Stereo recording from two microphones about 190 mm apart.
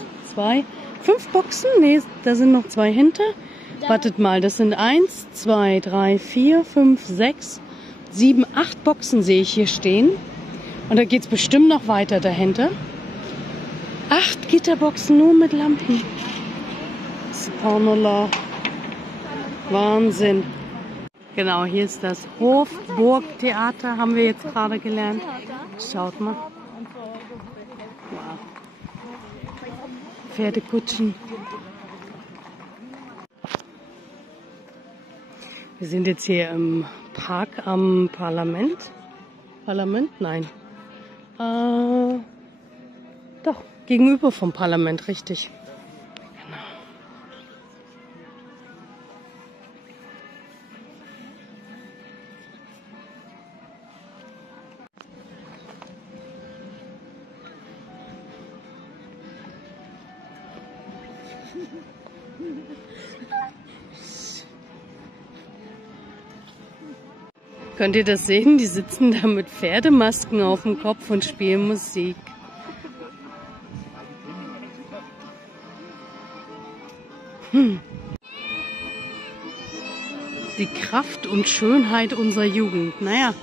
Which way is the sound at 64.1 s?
65° right (ahead or behind).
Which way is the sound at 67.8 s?
5° right (ahead or behind).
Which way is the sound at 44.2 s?
20° right (ahead or behind).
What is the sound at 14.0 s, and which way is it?
Speech, 5° left (ahead or behind).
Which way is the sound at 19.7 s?
Centre (ahead or behind).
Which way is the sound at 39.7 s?
35° right (ahead or behind).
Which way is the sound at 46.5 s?
Centre (ahead or behind).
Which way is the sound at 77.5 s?
10° right (ahead or behind).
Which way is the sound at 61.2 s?
65° right (ahead or behind).